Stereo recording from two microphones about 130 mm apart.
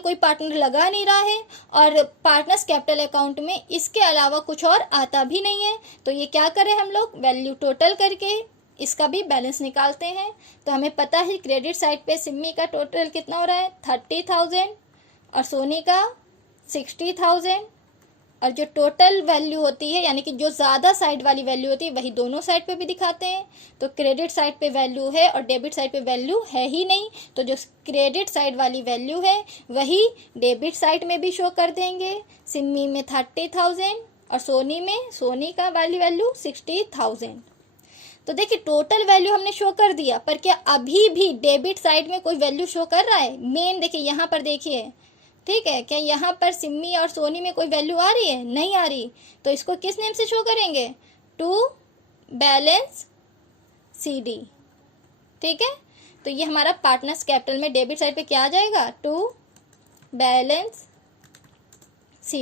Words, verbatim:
कोई पार्टनर लगा नहीं रहा है और पार्टनर्स कैपिटल अकाउंट में इसके अलावा कुछ और आता भी नहीं है, तो ये क्या करें हम लोग, वैल्यू टोटल करके इसका भी बैलेंस निकालते हैं। तो हमें पता है क्रेडिट साइड पे सिम्मी का टोटल कितना हो रहा है, थर्टी थाउजेंड और सोनी का सिक्सटी थाउजेंड, और जो टोटल वैल्यू होती है यानी कि जो ज़्यादा साइड वाली वैल्यू होती है वही दोनों साइड पे भी दिखाते हैं। तो क्रेडिट साइड पे वैल्यू है और डेबिट साइड पे वैल्यू है ही नहीं, तो जो क्रेडिट साइड वाली वैल्यू है वही डेबिट साइड में भी शो कर देंगे। सिम्मी में थर्टी थाउजेंड और सोनी में सोनी का वाली वैल्यू सिक्सटी थाउजेंड। तो देखिए टोटल वैल्यू हमने शो कर दिया, पर क्या अभी भी डेबिट साइड में कोई वैल्यू शो कर रहा है? मेन देखिए यहाँ पर देखिए, ठीक है, क्या यहाँ पर सिम्मी और सोनी में कोई वैल्यू आ रही है? नहीं आ रही। तो इसको किस नेम से शो करेंगे, टू बैलेंस सी डी, ठीक है। तो ये हमारा पार्टनर्स कैपिटल में डेबिट साइड पे क्या आ जाएगा, टू बैलेंस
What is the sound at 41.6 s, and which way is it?
A woman's voice, 60° left (ahead or behind).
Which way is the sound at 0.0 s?
65° left (ahead or behind).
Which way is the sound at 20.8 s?
65° left (ahead or behind).